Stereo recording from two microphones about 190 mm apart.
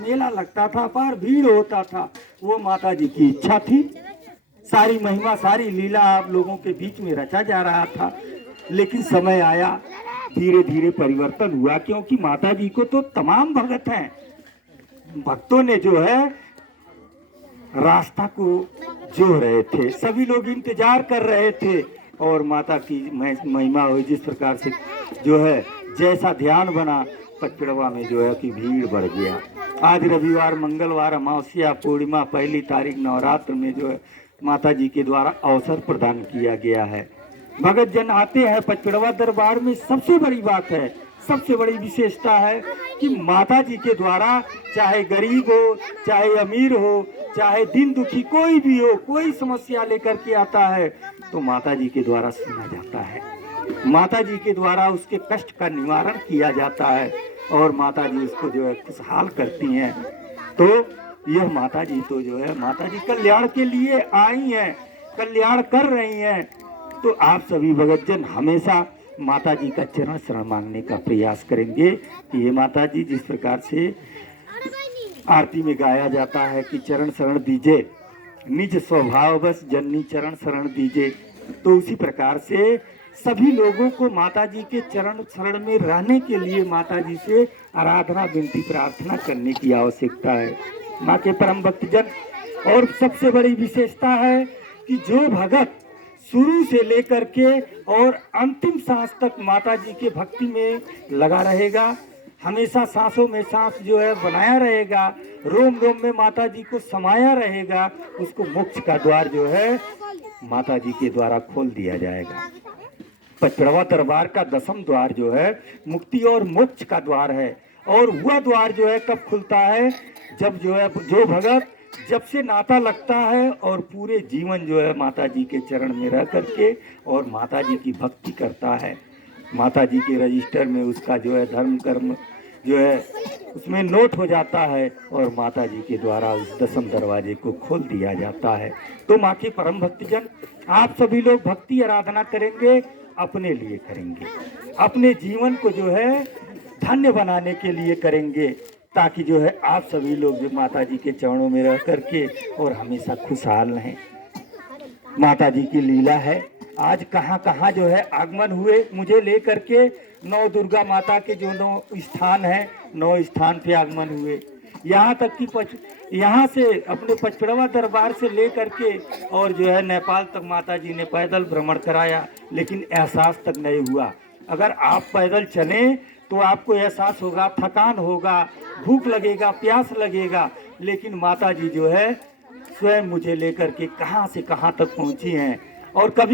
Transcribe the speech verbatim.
मेला लगता था, पर भीड़ होता था। वो माता जी की इच्छा थी। सारी महिमा, सारी लीला आप लोगों के बीच में रचा जा रहा था। लेकिन समय आया, धीरे धीरे परिवर्तन हुआ, क्योंकि माता जी को तो तमाम भगत हैं। भक्तों ने जो है रास्ता को जो रहे थे, सभी लोग इंतजार कर रहे थे। और माता की महिमा हुई जिस प्रकार से जो है, जैसा ध्यान बना पचपड़वा में जो है कि भीड़ बढ़ गया। आज रविवार, मंगलवार, अमावस्या, पूर्णिमा, पहली तारीख नवरात्र में जो है माता जी के द्वारा अवसर प्रदान किया गया है। भगत जन आते हैं पचपड़वा दरबार में। सबसे बड़ी बात है, सबसे बड़ी विशेषता है कि माता जी के द्वारा चाहे गरीब हो, चाहे अमीर हो, चाहे दिन दुखी कोई भी हो, कोई समस्या लेकर के आता है तो माता जी के द्वारा सुना जाता है। माता जी के द्वारा उसके कष्ट का निवारण किया जाता है और माता जी उसको जो है खुशहाल करती हैं। तो यह माता जी तो जो है माता जी कल्याण के लिए आई हैं, कल्याण कर रही हैं। तो आप सभी भगतजन हमेशा माता जी का चरण शरण मांगने का प्रयास करेंगे कि ये माता जी, जिस प्रकार से आरती में गाया जाता है कि चरण शरण दीजिए, निज स्वभाव बस जननी चरण शरण दीजिए, तो उसी प्रकार से सभी लोगों को माता जी के चरण शरण में रहने के लिए माता जी से आराधना, विनती, प्रार्थना करने की आवश्यकता है। माँ के परम भक्तजन, और सबसे बड़ी विशेषता है कि जो भगत शुरू से लेकर के और अंतिम सांस तक माता जी के भक्ति में लगा रहेगा, हमेशा सांसों में सांस जो है बनाया रहेगा, रोम रोम में माता जी को समाया रहेगा, उसको मोक्ष का द्वार जो है माता जी के द्वारा खोल दिया जाएगा। पचपड़वा दरबार का दसम द्वार जो है मुक्ति और मोक्ष का द्वार है। और वह द्वार जो है कब खुलता है? जब जो है जो भगत जब से नाता लगता है और पूरे जीवन जो है माता जी के चरण में रह करके और माता जी की भक्ति करता है, माता जी के रजिस्टर में उसका जो है धर्म कर्म जो है उसमें नोट हो जाता है और माता जी के द्वारा उस दसम दरवाजे को खोल दिया जाता है। तो माँ के परम भक्तजन, आप सभी लोग भक्ति आराधना करेंगे, अपने लिए करेंगे, अपने जीवन को जो है धन्य बनाने के लिए करेंगे, ताकि जो है आप सभी लोग जो माता जी के चरणों में रह करके और हमेशा खुशहाल रहें। माता जी की लीला है, आज कहाँ कहाँ जो है आगमन हुए मुझे लेकर के, नौ दुर्गा माता के जो नौ स्थान है, नौ स्थान पे आगमन हुए। यहाँ तक कि पच यहाँ से अपने पचपड़वा दरबार से लेकर के और जो है नेपाल तक माता जी ने पैदल भ्रमण कराया, लेकिन एहसास तक नहीं हुआ। अगर आप पैदल चलें तो आपको एहसास होगा, थकान होगा, भूख लगेगा, प्यास लगेगा, लेकिन माता जी जो है स्वयं मुझे लेकर के कहाँ से कहाँ तक पहुँची हैं। और कभी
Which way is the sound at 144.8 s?
45° left (ahead or behind).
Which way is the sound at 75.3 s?
45° left (ahead or behind).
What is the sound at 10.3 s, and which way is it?
A man's voice, 45° left (ahead or behind).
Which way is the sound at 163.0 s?
45° left (ahead or behind).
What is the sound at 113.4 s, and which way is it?
Speech, 45° left (ahead or behind).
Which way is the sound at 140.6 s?
45° left (ahead or behind).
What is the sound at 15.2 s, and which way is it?
Speech, 40° left (ahead or behind).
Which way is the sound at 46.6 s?
40° left (ahead or behind).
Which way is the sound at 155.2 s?
45° left (ahead or behind).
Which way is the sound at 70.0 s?
40° left (ahead or behind).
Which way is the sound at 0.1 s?
40° left (ahead or behind).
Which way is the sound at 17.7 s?
40° left (ahead or behind).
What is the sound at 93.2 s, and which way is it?
Speech, 45° left (ahead or behind).